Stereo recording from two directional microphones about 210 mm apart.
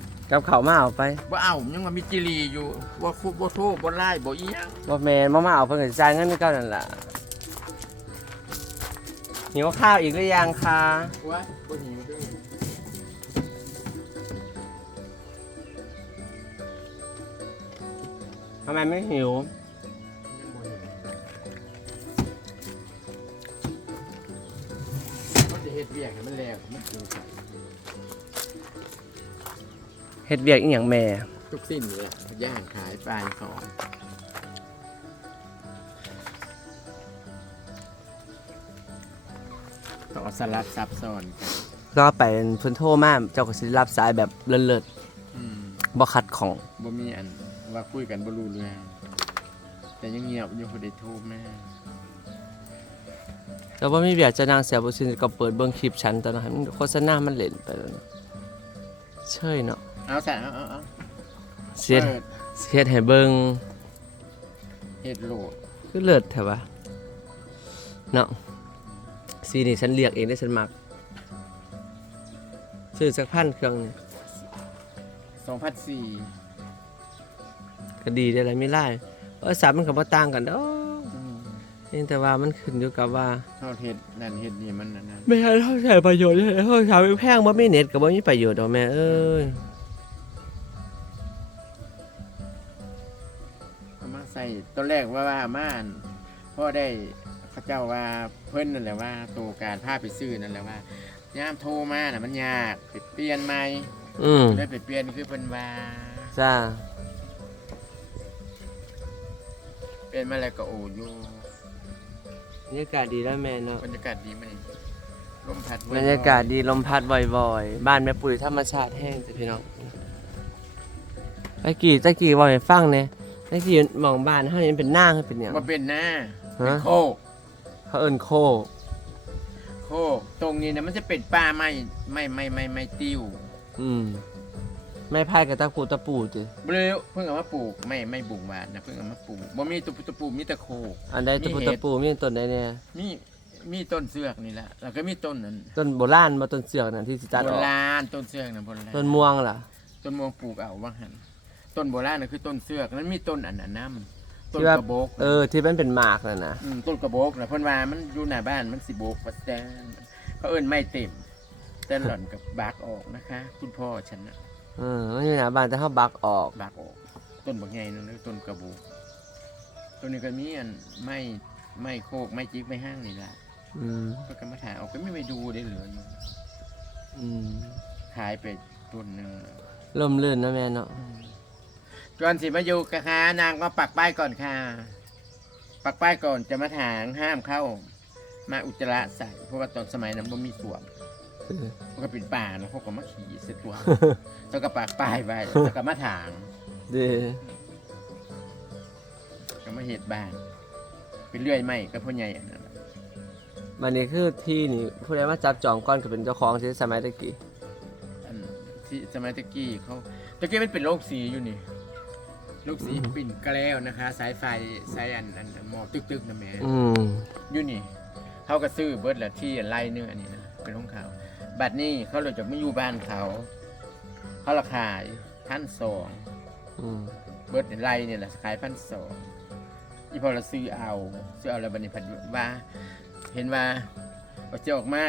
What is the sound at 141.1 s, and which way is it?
Speech, 20° right (ahead or behind).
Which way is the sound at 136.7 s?
5° right (ahead or behind).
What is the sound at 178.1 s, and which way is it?
Speech, centre (ahead or behind).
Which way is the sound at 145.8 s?
20° right (ahead or behind).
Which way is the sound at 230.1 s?
5° right (ahead or behind).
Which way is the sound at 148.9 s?
20° right (ahead or behind).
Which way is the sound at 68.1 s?
35° left (ahead or behind).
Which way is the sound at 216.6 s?
5° left (ahead or behind).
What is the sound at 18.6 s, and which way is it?
Speech, 20° left (ahead or behind).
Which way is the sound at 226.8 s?
20° right (ahead or behind).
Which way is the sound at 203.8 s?
15° right (ahead or behind).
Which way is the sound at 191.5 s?
15° right (ahead or behind).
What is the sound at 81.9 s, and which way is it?
Speech, 45° left (ahead or behind).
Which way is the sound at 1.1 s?
10° left (ahead or behind).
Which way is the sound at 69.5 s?
40° left (ahead or behind).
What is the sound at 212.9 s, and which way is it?
Speech, 55° left (ahead or behind).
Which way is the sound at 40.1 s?
10° right (ahead or behind).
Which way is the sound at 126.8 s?
Centre (ahead or behind).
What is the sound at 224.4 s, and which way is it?
Speech, 5° right (ahead or behind).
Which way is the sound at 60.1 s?
5° right (ahead or behind).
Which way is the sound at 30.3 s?
5° left (ahead or behind).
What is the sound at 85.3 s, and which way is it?
A man's voice, 35° left (ahead or behind).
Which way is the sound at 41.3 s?
15° left (ahead or behind).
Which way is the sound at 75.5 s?
10° right (ahead or behind).